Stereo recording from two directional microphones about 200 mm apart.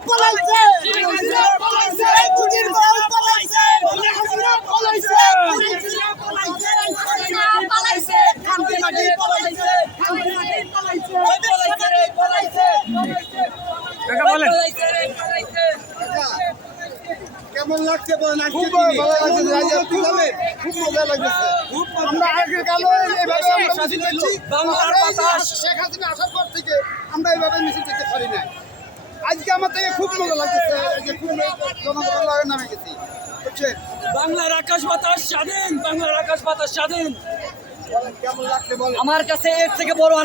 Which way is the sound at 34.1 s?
30° right (ahead or behind).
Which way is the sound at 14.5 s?
35° right (ahead or behind).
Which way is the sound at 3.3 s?
25° left (ahead or behind).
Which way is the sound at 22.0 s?
5° left (ahead or behind).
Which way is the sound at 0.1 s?
15° left (ahead or behind).